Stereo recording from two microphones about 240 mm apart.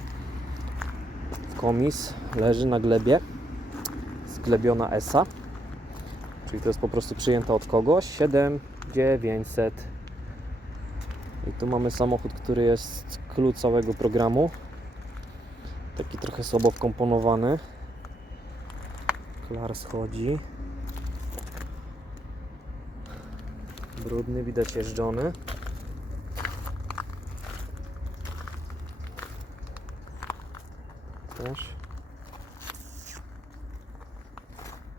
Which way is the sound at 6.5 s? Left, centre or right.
Centre.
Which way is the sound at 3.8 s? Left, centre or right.
Centre.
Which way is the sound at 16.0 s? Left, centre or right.
Right.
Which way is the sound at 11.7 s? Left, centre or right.
Centre.